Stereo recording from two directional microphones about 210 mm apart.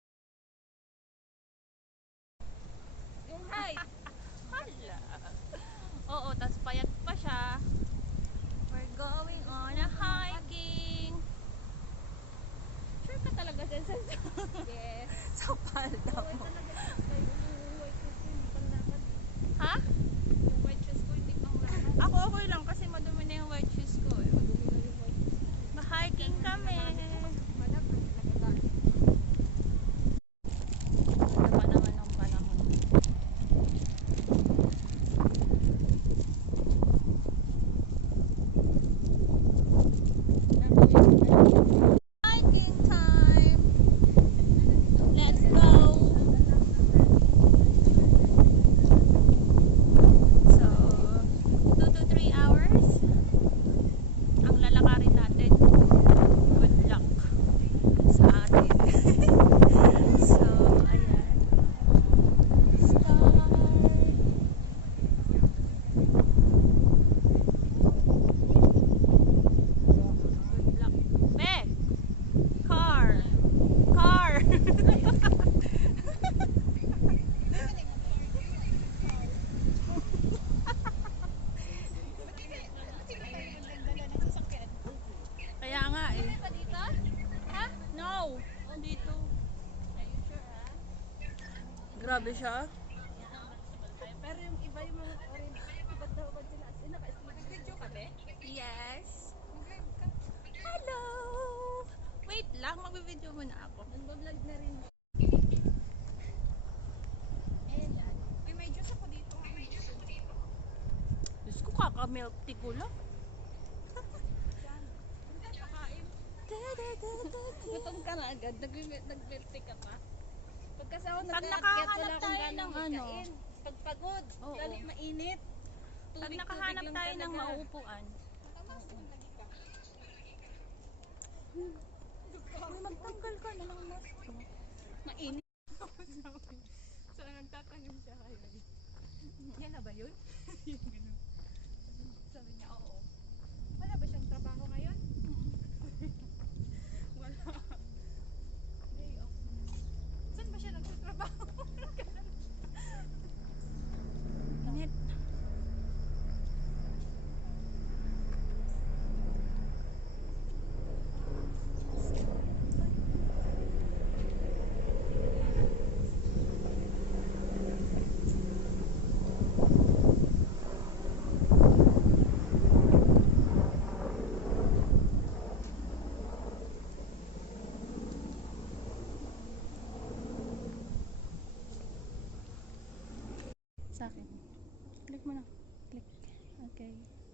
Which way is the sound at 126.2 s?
5° left (ahead or behind).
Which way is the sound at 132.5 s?
15° left (ahead or behind).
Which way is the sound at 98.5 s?
10° left (ahead or behind).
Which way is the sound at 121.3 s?
10° left (ahead or behind).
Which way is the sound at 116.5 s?
Centre (ahead or behind).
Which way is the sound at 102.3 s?
5° right (ahead or behind).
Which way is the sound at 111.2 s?
5° left (ahead or behind).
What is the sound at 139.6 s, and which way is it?
A woman's voice, 10° left (ahead or behind).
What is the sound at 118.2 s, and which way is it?
A woman's voice, 40° left (ahead or behind).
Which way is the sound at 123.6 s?
40° left (ahead or behind).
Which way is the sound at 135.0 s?
45° left (ahead or behind).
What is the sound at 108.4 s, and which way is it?
Vehicle, 40° left (ahead or behind).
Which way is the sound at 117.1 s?
20° left (ahead or behind).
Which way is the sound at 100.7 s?
10° left (ahead or behind).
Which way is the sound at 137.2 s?
Centre (ahead or behind).